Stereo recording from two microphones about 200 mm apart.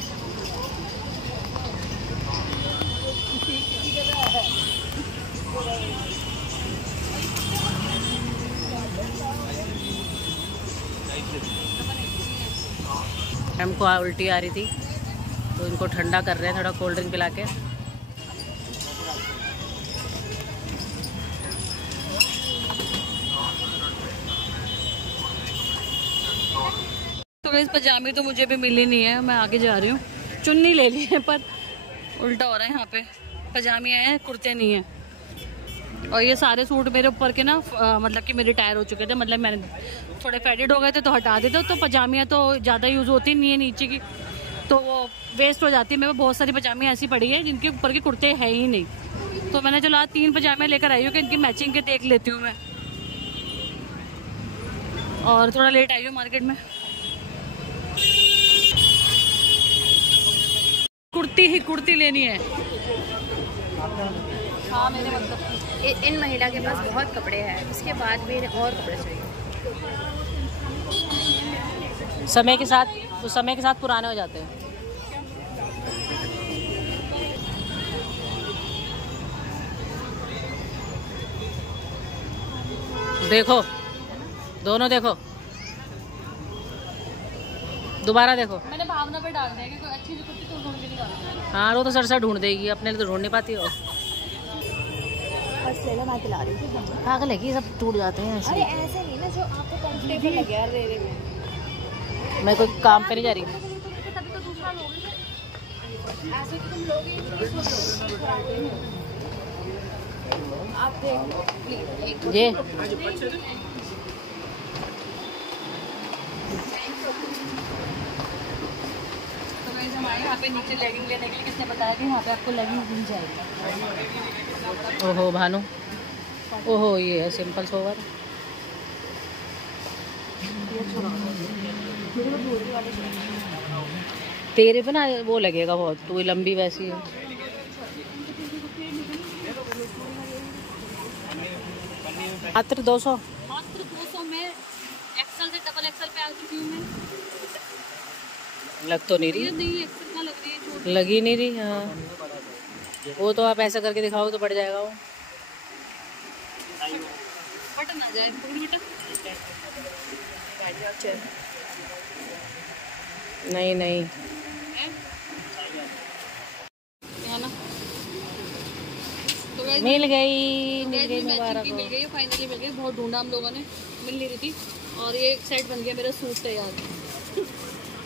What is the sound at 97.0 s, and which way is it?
Speech, 5° right (ahead or behind).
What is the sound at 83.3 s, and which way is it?
Speech, centre (ahead or behind).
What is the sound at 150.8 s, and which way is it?
Speech, 5° right (ahead or behind).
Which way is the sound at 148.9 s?
5° right (ahead or behind).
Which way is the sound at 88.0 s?
5° right (ahead or behind).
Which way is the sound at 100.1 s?
35° right (ahead or behind).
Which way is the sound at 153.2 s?
5° right (ahead or behind).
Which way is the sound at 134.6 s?
15° right (ahead or behind).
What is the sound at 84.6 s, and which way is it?
Speech, centre (ahead or behind).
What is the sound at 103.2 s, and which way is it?
Speech, centre (ahead or behind).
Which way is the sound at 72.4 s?
5° right (ahead or behind).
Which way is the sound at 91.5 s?
Centre (ahead or behind).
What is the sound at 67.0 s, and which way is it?
Speech, 15° right (ahead or behind).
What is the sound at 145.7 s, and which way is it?
Speech, 5° right (ahead or behind).